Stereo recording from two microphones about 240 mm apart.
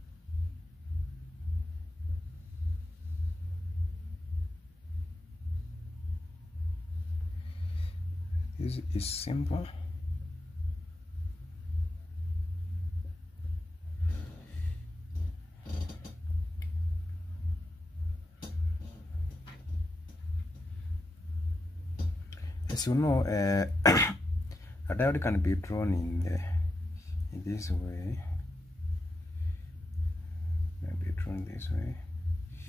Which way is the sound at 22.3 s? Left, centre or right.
Centre.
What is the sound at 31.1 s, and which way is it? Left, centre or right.
Speech, centre.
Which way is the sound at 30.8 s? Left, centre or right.
Centre.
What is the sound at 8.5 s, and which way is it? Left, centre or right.
Speech, left.